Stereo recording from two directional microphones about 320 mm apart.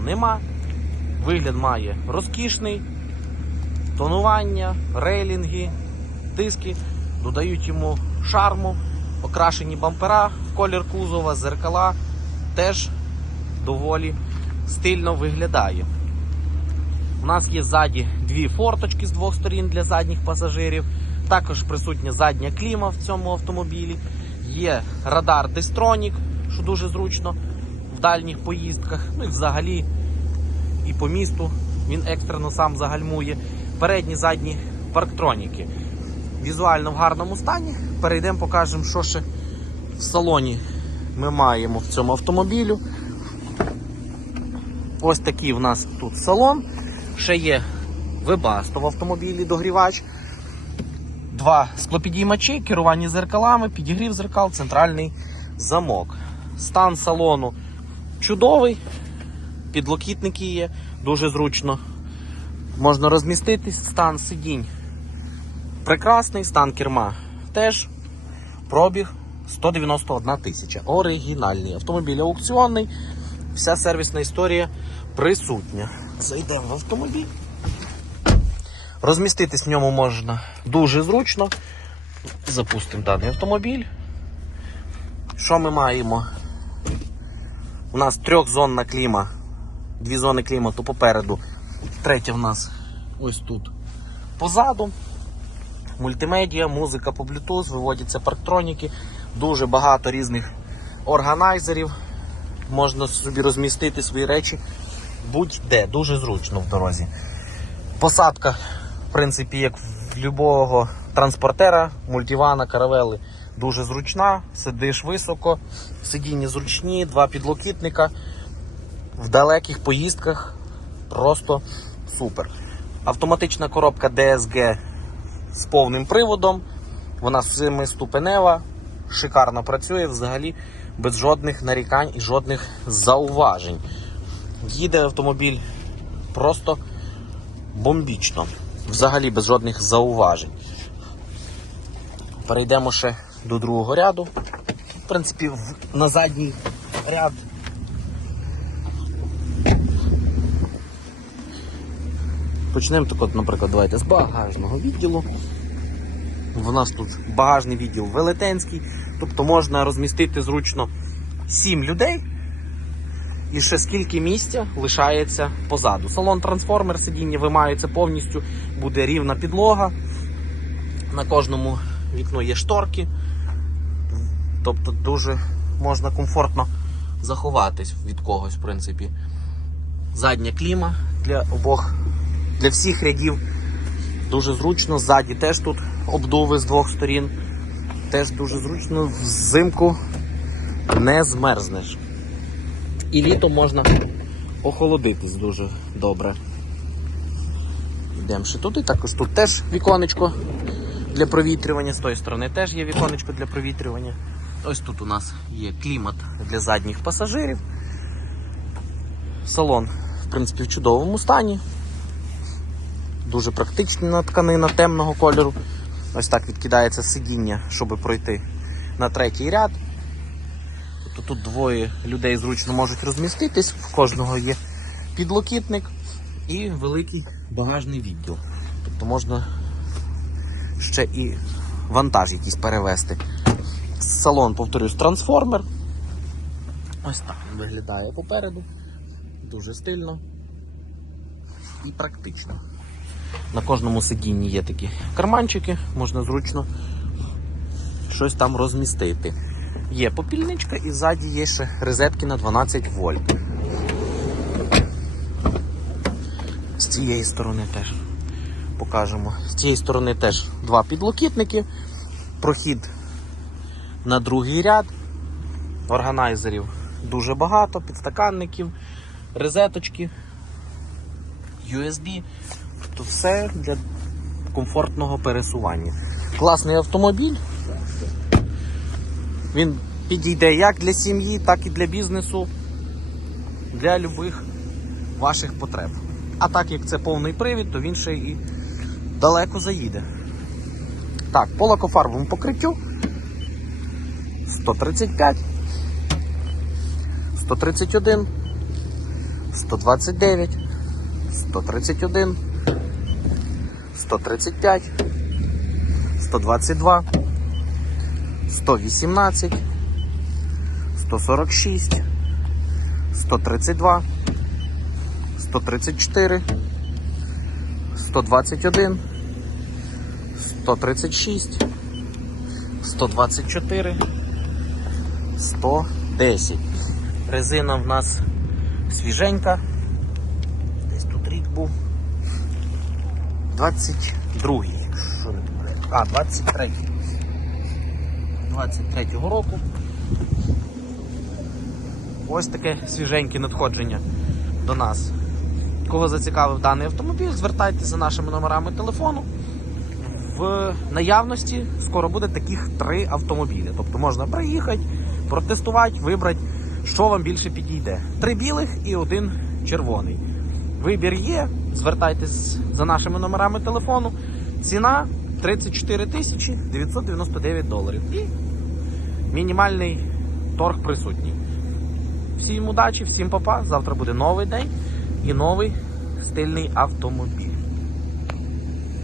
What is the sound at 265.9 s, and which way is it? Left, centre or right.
A man's voice, centre.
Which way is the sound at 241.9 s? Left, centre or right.
Centre.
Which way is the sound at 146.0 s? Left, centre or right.
Left.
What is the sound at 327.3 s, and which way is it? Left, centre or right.
Speech, centre.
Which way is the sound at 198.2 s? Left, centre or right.
Centre.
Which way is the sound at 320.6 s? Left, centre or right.
Centre.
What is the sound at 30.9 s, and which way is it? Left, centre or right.
A man's voice, centre.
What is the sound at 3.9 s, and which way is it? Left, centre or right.
Speech, centre.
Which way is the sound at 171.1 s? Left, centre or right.
Centre.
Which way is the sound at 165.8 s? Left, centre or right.
Centre.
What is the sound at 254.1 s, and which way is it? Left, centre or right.
Power windows, left.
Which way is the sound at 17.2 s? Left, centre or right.
Centre.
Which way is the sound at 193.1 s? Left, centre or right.
Left.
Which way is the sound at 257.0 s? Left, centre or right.
Centre.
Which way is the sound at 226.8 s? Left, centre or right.
Centre.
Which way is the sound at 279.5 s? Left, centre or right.
Centre.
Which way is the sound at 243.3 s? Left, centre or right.
Centre.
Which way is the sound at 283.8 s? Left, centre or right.
Centre.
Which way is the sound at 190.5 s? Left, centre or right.
Centre.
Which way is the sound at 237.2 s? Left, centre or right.
Centre.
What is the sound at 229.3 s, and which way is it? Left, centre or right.
Speech, centre.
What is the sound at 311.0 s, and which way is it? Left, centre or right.
Speech, centre.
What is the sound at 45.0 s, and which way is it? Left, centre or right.
A man's voice, centre.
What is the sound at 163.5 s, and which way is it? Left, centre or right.
Speech, centre.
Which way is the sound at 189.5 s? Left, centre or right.
Centre.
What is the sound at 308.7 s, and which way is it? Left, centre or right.
Speech, centre.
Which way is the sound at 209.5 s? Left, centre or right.
Centre.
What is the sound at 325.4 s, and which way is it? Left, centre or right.
Vehicle, centre.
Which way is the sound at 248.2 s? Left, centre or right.
Left.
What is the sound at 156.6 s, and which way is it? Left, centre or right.
Speech, centre.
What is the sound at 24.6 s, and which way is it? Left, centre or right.
A man's voice, centre.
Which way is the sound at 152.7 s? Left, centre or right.
Left.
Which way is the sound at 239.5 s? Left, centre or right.
Centre.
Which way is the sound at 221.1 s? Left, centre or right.
Centre.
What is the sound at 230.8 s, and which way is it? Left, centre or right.
Speech, centre.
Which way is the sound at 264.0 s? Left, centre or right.
Centre.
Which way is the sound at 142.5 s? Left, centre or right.
Left.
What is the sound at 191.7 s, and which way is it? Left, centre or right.
A man's voice, left.